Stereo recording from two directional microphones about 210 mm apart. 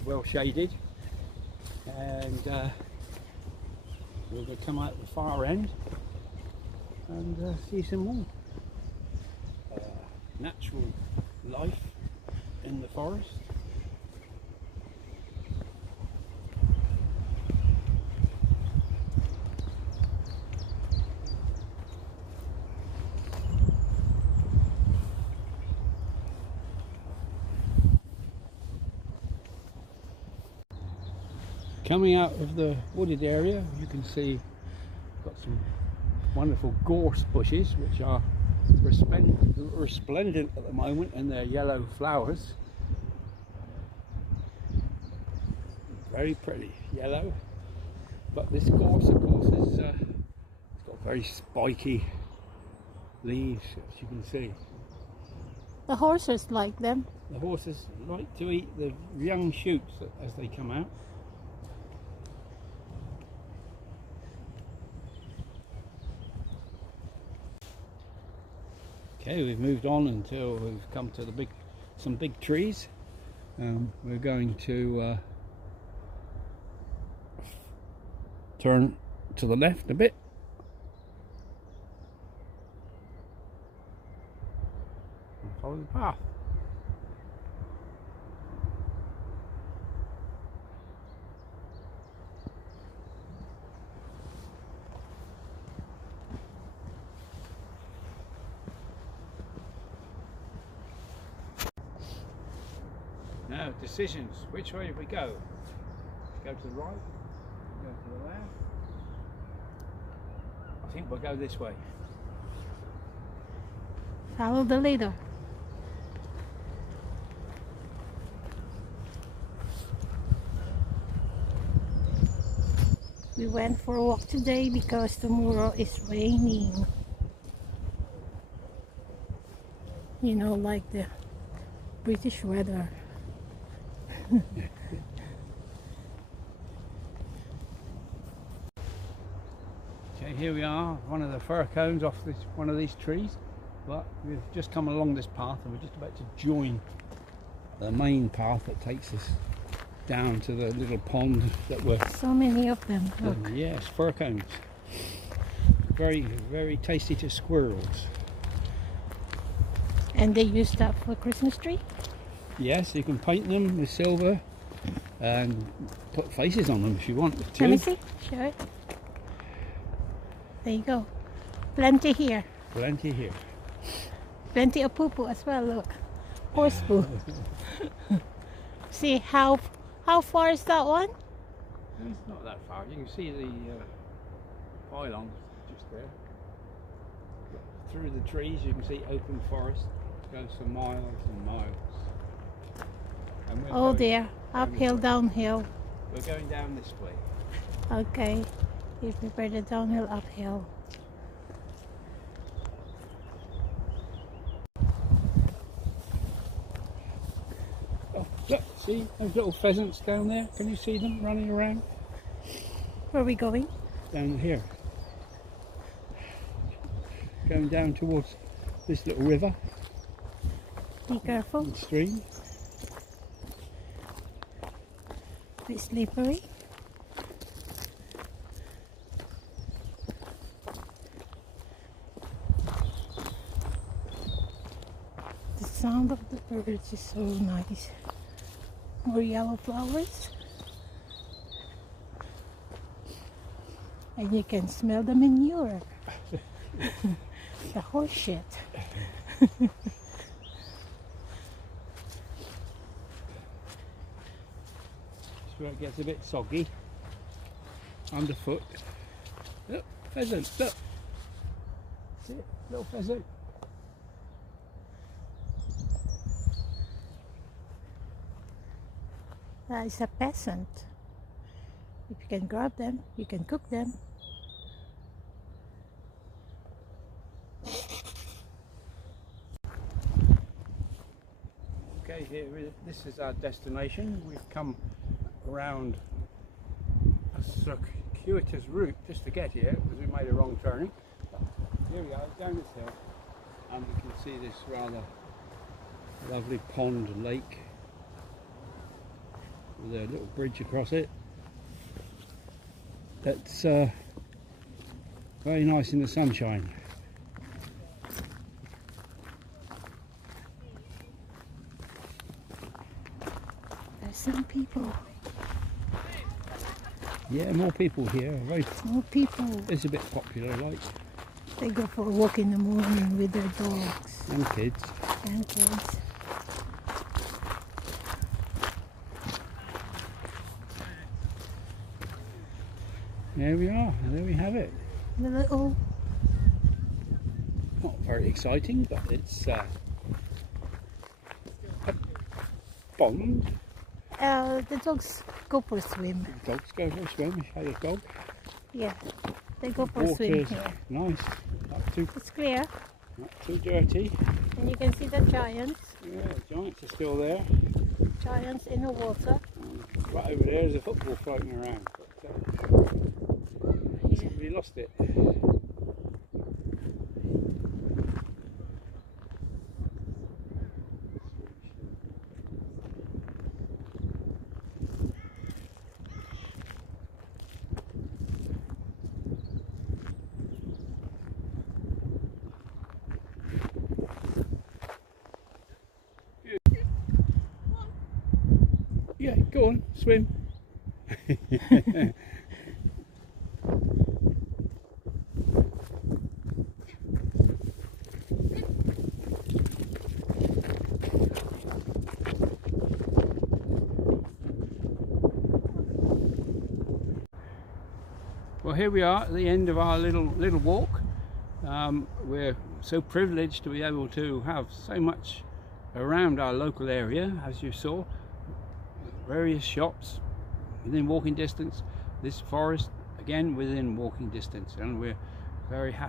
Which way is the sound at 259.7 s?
50° right (ahead or behind).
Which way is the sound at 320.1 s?
50° right (ahead or behind).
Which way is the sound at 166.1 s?
45° right (ahead or behind).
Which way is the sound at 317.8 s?
50° right (ahead or behind).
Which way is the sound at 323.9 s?
5° right (ahead or behind).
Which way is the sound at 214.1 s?
40° right (ahead or behind).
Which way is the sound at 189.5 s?
40° right (ahead or behind).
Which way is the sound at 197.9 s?
10° right (ahead or behind).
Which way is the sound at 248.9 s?
15° right (ahead or behind).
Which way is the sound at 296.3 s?
50° right (ahead or behind).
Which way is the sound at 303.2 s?
45° right (ahead or behind).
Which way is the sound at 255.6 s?
30° right (ahead or behind).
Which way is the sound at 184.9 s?
10° right (ahead or behind).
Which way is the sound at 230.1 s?
20° right (ahead or behind).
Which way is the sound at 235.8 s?
10° right (ahead or behind).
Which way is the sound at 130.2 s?
10° right (ahead or behind).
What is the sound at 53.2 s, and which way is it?
Speech, 50° right (ahead or behind).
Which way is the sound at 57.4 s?
40° right (ahead or behind).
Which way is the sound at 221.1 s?
10° right (ahead or behind).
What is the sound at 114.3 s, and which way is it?
A woman's voice, 10° right (ahead or behind).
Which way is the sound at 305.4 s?
50° right (ahead or behind).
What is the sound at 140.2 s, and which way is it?
Speech, centre (ahead or behind).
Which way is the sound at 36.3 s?
10° right (ahead or behind).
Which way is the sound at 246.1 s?
40° right (ahead or behind).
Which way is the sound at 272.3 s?
10° right (ahead or behind).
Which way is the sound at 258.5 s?
45° right (ahead or behind).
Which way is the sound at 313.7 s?
5° right (ahead or behind).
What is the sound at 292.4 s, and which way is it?
Speech, 30° right (ahead or behind).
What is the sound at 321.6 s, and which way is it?
Speech, 10° right (ahead or behind).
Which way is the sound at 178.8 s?
Centre (ahead or behind).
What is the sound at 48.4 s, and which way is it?
Speech, 40° right (ahead or behind).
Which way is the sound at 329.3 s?
20° right (ahead or behind).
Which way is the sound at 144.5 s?
15° right (ahead or behind).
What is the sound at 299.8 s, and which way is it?
Speech, 50° right (ahead or behind).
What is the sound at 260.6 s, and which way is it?
Speech, 45° right (ahead or behind).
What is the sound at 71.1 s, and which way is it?
Speech, 25° right (ahead or behind).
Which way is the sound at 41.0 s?
25° right (ahead or behind).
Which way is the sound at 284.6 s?
10° right (ahead or behind).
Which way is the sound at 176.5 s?
30° right (ahead or behind).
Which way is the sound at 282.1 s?
5° right (ahead or behind).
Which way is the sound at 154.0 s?
35° right (ahead or behind).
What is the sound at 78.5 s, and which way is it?
Speech, 40° right (ahead or behind).